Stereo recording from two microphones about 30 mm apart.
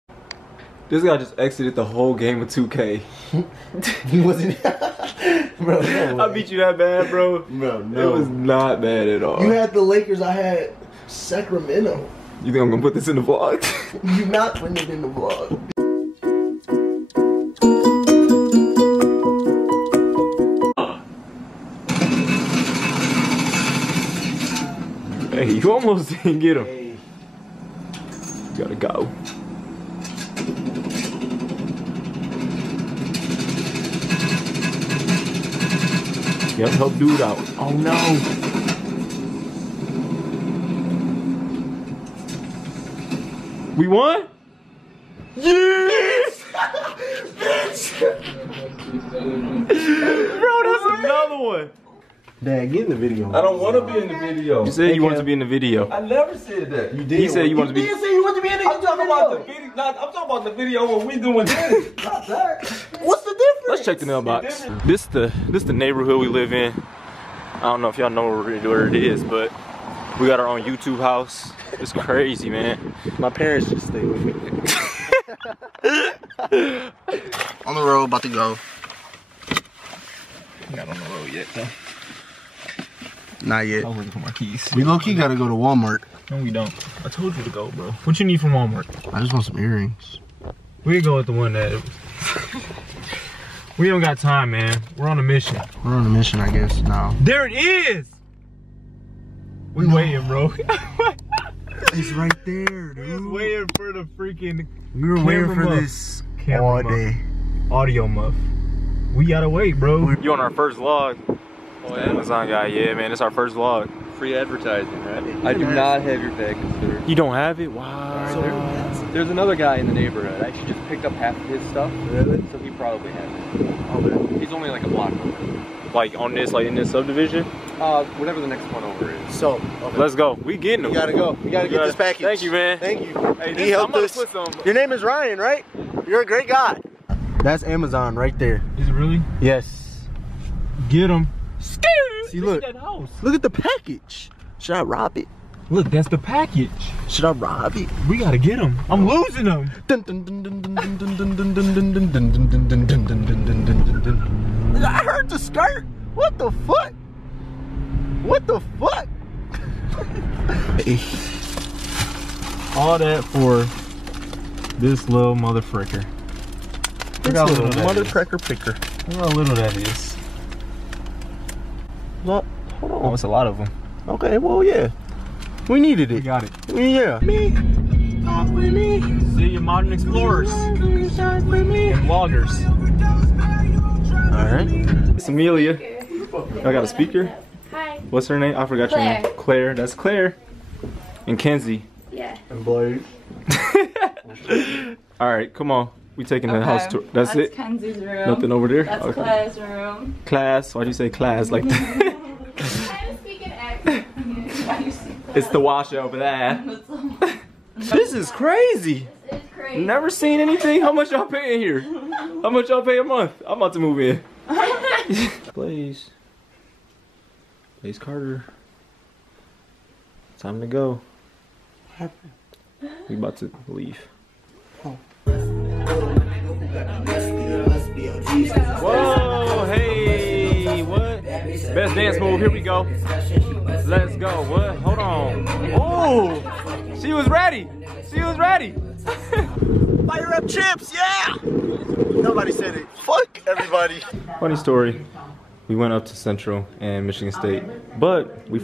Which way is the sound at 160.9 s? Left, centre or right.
Centre.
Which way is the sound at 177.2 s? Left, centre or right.
Centre.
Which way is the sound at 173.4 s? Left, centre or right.
Centre.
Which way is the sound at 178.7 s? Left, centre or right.
Centre.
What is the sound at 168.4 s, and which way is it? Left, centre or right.
Speech, centre.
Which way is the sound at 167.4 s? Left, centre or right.
Centre.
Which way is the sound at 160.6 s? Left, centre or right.
Centre.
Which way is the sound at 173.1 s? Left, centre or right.
Left.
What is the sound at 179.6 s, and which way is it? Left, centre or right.
Speech, centre.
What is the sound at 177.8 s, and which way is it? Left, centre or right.
Vehicle, right.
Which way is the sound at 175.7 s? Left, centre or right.
Centre.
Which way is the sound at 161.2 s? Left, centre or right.
Centre.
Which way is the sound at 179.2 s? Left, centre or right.
Centre.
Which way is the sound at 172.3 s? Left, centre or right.
Centre.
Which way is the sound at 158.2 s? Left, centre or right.
Centre.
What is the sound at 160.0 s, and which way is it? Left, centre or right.
Vehicle, right.